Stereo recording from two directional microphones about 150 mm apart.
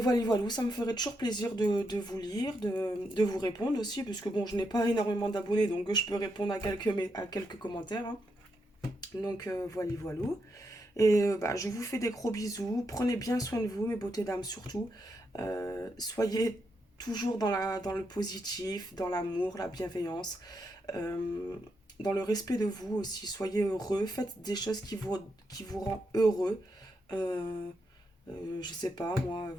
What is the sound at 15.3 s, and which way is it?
Speech, 25° left (ahead or behind).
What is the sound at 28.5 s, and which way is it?
Speech, 25° left (ahead or behind).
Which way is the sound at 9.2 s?
25° left (ahead or behind).